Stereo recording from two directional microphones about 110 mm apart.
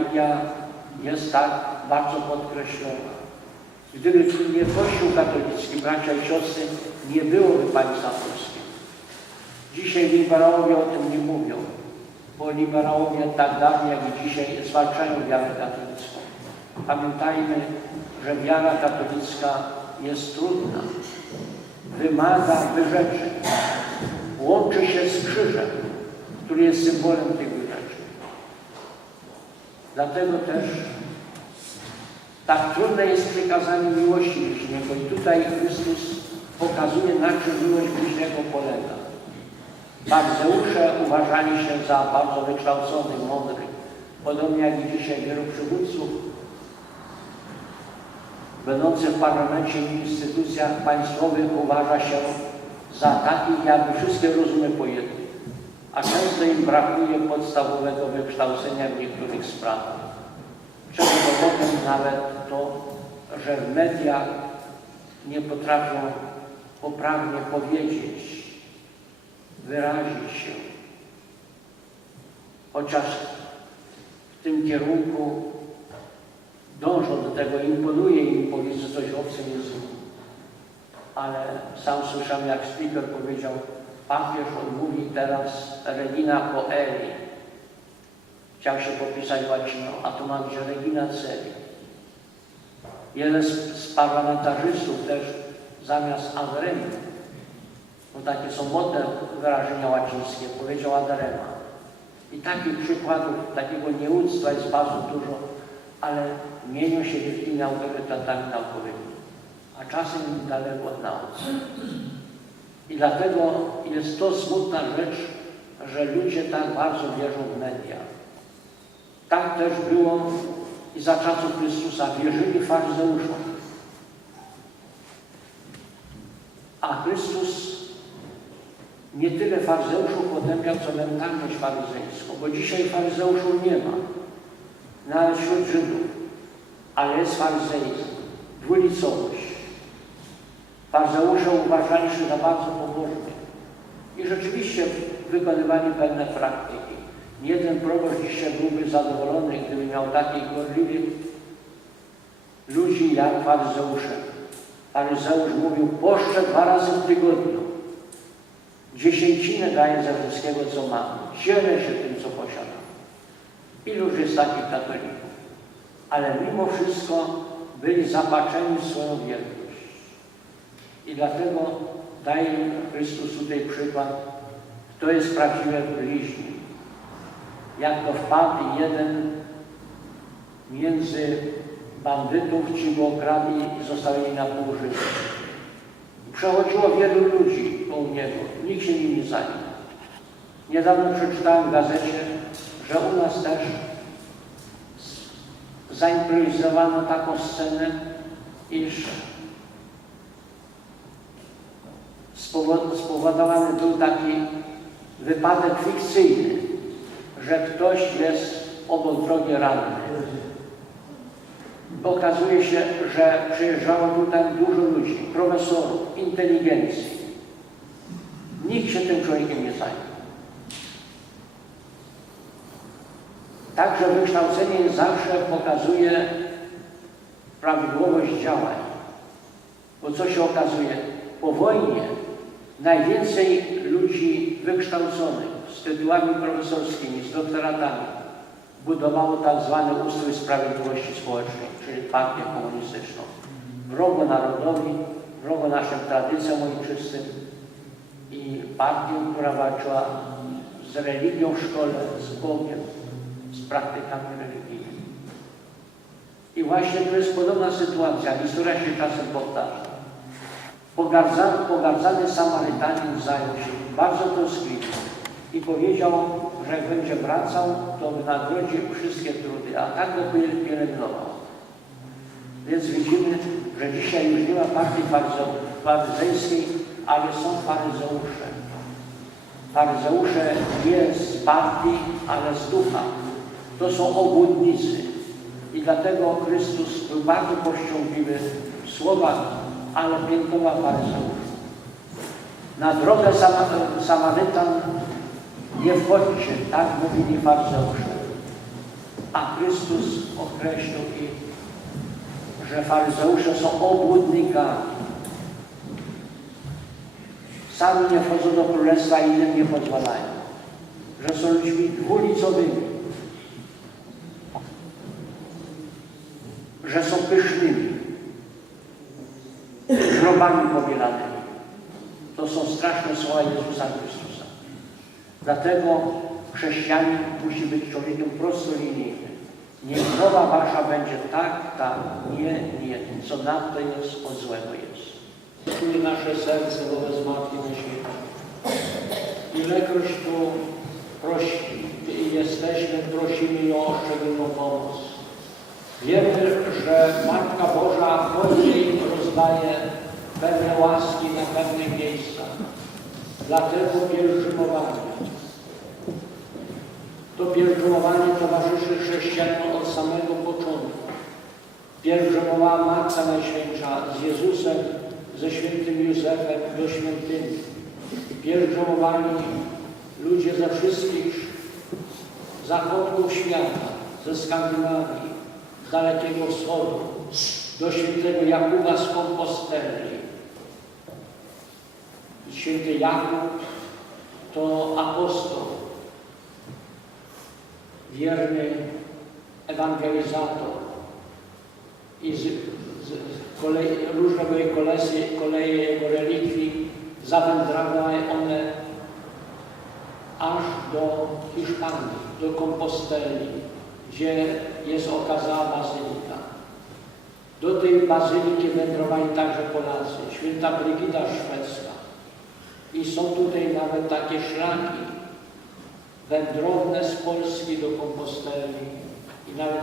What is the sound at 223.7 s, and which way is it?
A man's voice, 15° left (ahead or behind).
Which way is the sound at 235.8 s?
20° left (ahead or behind).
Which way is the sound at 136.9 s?
20° left (ahead or behind).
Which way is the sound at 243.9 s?
20° left (ahead or behind).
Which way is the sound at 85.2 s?
15° left (ahead or behind).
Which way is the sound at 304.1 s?
20° left (ahead or behind).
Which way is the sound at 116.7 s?
10° left (ahead or behind).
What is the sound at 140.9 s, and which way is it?
A man's voice, 20° left (ahead or behind).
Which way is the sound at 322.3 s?
20° left (ahead or behind).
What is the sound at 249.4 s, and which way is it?
A man's voice, 20° left (ahead or behind).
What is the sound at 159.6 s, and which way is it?
A man's voice, 20° left (ahead or behind).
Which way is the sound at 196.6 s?
20° left (ahead or behind).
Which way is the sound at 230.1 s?
15° left (ahead or behind).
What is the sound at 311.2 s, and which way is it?
A man's voice, 20° left (ahead or behind).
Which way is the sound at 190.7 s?
20° left (ahead or behind).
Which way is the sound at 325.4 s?
20° left (ahead or behind).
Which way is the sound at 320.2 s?
20° left (ahead or behind).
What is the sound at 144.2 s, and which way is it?
A man's voice, 20° left (ahead or behind).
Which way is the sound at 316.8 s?
20° left (ahead or behind).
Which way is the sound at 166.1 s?
20° left (ahead or behind).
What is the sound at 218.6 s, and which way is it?
A man's voice, 15° left (ahead or behind).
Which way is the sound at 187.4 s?
20° left (ahead or behind).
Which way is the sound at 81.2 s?
15° left (ahead or behind).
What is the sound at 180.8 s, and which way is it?
A man's voice, 20° left (ahead or behind).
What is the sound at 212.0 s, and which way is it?
A man's voice, 20° left (ahead or behind).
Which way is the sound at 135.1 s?
20° left (ahead or behind).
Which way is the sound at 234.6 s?
15° left (ahead or behind).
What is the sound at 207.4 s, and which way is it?
A man's voice, 20° left (ahead or behind).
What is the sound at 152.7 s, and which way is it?
A man's voice, 20° left (ahead or behind).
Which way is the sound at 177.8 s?
20° left (ahead or behind).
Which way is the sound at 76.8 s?
20° left (ahead or behind).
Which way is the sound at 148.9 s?
30° left (ahead or behind).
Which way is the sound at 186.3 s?
15° left (ahead or behind).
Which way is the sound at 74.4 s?
15° left (ahead or behind).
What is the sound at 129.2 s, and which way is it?
A man's voice, 20° left (ahead or behind).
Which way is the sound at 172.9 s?
20° left (ahead or behind).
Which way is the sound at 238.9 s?
20° left (ahead or behind).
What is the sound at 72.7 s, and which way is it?
A man's voice, 20° left (ahead or behind).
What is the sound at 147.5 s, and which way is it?
A man's voice, 20° left (ahead or behind).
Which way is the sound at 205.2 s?
20° left (ahead or behind).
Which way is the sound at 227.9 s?
15° left (ahead or behind).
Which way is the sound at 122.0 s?
15° left (ahead or behind).